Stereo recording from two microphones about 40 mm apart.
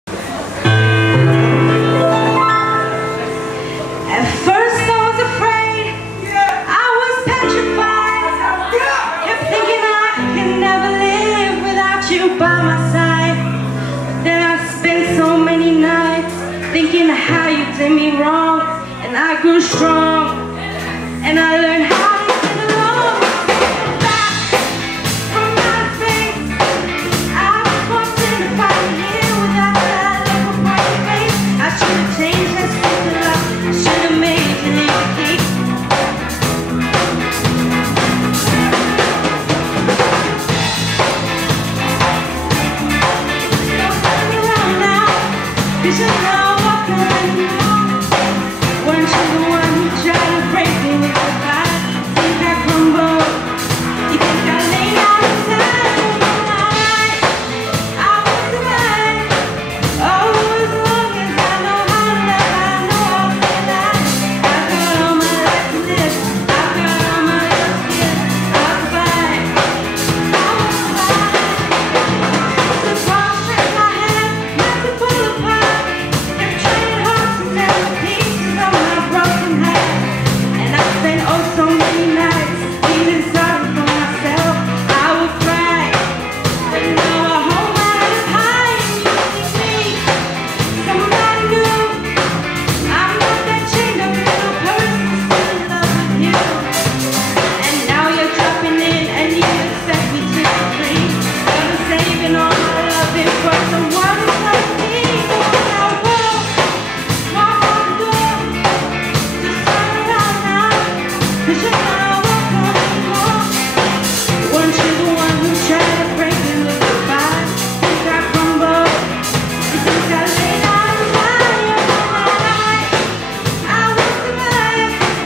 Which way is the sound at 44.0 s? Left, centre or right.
Centre.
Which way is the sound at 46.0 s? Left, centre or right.
Centre.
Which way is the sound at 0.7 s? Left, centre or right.
Centre.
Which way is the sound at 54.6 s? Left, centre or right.
Centre.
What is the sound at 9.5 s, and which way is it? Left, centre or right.
Music, right.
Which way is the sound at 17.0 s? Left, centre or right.
Centre.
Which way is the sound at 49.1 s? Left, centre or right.
Centre.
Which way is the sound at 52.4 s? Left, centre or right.
Centre.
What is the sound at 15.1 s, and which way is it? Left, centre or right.
Music, centre.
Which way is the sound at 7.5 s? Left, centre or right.
Centre.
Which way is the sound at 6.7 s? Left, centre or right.
Right.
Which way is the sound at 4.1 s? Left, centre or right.
Right.